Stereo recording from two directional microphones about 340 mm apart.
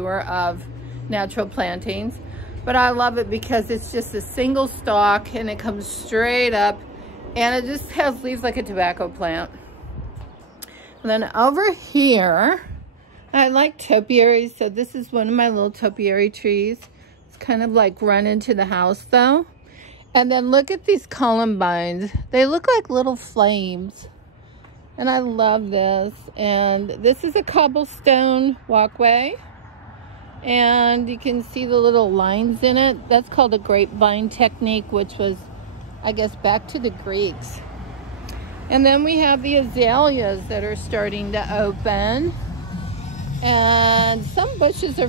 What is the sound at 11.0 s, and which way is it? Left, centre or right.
A woman's voice, centre.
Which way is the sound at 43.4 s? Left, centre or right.
Centre.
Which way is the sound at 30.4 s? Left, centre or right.
Centre.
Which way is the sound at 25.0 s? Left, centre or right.
Centre.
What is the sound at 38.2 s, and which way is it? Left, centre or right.
Speech, right.